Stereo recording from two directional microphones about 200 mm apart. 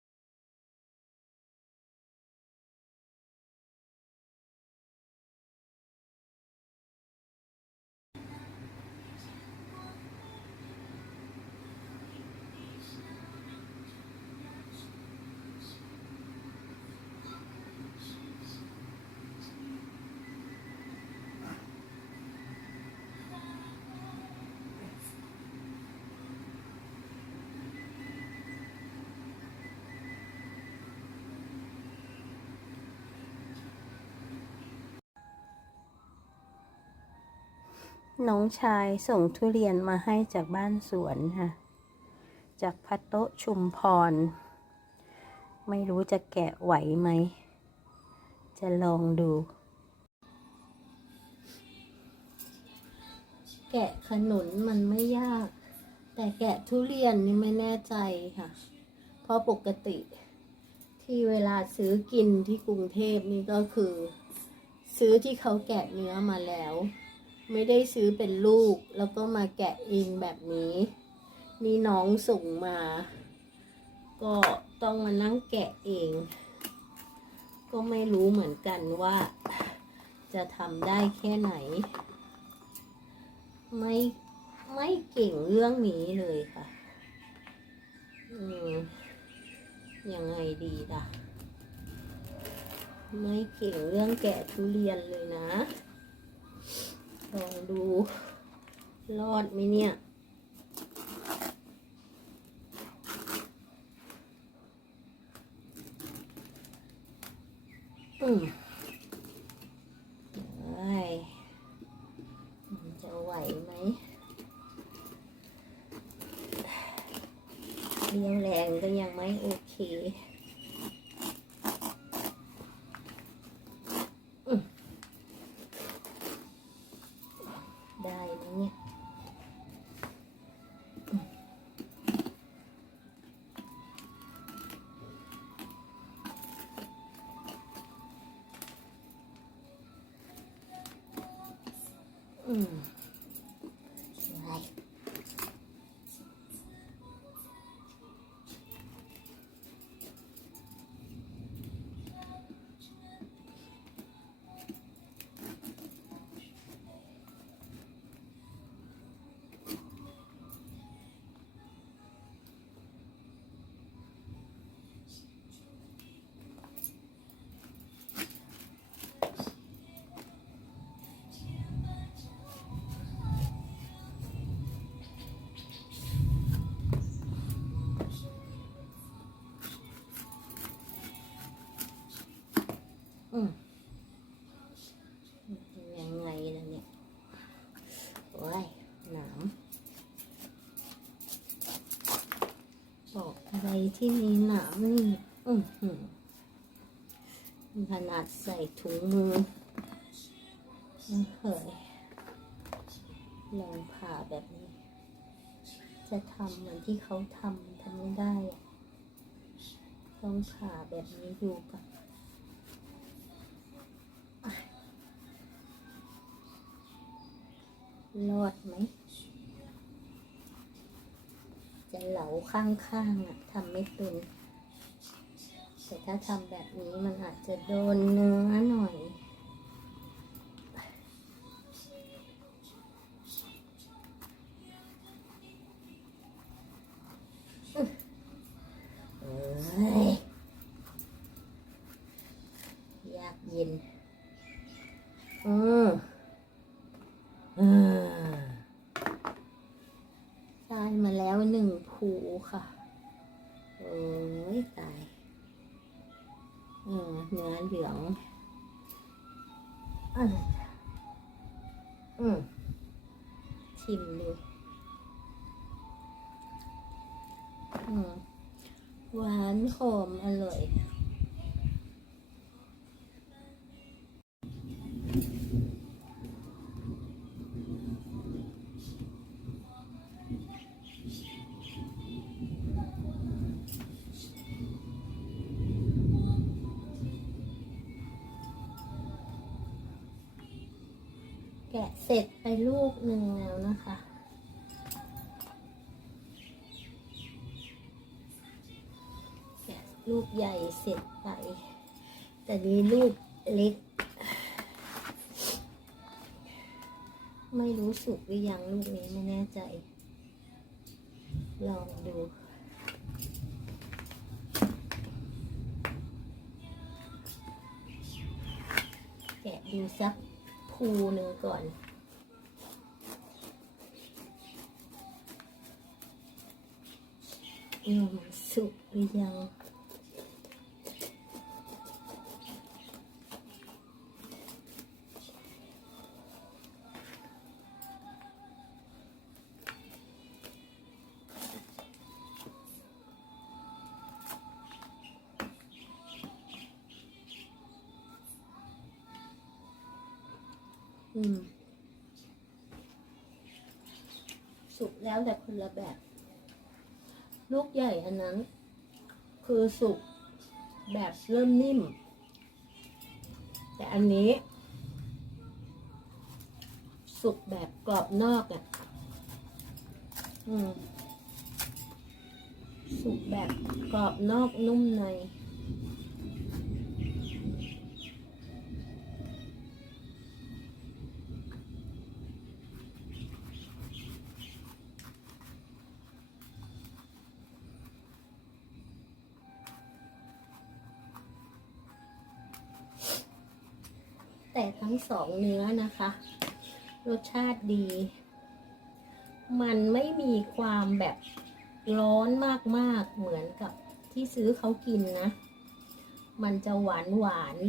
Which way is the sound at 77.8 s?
30° right (ahead or behind).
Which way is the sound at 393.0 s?
30° right (ahead or behind).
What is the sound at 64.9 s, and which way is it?
Speech, 20° right (ahead or behind).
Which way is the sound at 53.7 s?
25° right (ahead or behind).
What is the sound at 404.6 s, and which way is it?
Speech, 30° right (ahead or behind).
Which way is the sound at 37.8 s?
5° left (ahead or behind).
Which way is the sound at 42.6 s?
5° left (ahead or behind).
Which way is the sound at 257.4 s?
35° right (ahead or behind).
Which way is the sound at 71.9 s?
15° right (ahead or behind).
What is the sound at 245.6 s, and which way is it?
Speech, 20° right (ahead or behind).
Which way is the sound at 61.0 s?
20° right (ahead or behind).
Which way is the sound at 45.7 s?
5° left (ahead or behind).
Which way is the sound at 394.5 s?
30° right (ahead or behind).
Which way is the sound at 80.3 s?
30° right (ahead or behind).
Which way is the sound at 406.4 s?
30° right (ahead or behind).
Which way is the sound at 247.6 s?
25° right (ahead or behind).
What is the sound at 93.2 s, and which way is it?
A child's voice, 30° right (ahead or behind).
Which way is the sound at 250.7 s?
25° right (ahead or behind).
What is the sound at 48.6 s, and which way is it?
A woman's voice, 5° left (ahead or behind).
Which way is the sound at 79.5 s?
35° right (ahead or behind).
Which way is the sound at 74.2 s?
25° right (ahead or behind).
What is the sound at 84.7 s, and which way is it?
A child's voice, 20° right (ahead or behind).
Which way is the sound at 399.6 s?
30° right (ahead or behind).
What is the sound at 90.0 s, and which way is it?
A child's voice, 30° right (ahead or behind).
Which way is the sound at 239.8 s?
25° right (ahead or behind).